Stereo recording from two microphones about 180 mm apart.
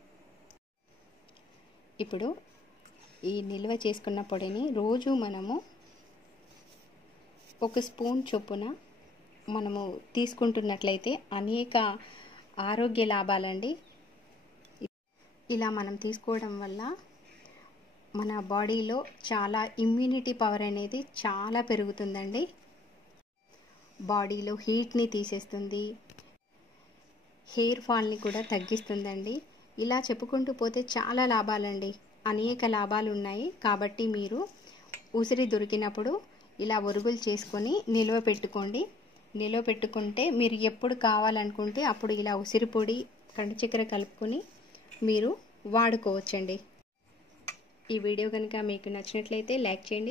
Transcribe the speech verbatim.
ఇప్పుడు ఈ నిల్వ చేసుకున్న పొడిని రోజు మనము ఒక స్పూన్ చొప్పున మనము తీసుకుంటున్నట్లయితే అనేక ఆరోగ్య లాభాలండి. ఇలా మనం తీసుకోవడం వల్ల మన బాడీలో చాలా ఇమ్యూనిటీ పవర్ అనేది చాలా పెరుగుతుందండి. బాడీలో హీట్ని తీసేస్తుంది, హెయిర్ ఫాల్ని కూడా తగ్గిస్తుందండి. ఇలా చెప్పుకుంటూ పోతే చాలా లాభాలండి, అనేక లాభాలు ఉన్నాయి. కాబట్టి మీరు ఉసిరి దొరికినప్పుడు ఇలా ఒరుగులు చేసుకొని నిల్వ పెట్టుకోండి. నిల్వ పెట్టుకుంటే మీరు ఎప్పుడు కావాలనుకుంటే అప్పుడు ఇలా ఉసిరి పొడి కంటి చక్కెర కలుపుకొని మీరు వాడుకోవచ్చండి. ఈ వీడియో కనుక మీకు నచ్చినట్లయితే లైక్ చేయండి.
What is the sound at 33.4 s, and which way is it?
A woman's voice, 25° left (ahead or behind).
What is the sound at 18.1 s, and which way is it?
Speech, 25° left (ahead or behind).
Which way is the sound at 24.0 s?
20° left (ahead or behind).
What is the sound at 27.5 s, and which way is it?
Speech, 25° left (ahead or behind).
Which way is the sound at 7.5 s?
25° left (ahead or behind).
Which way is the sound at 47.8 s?
25° left (ahead or behind).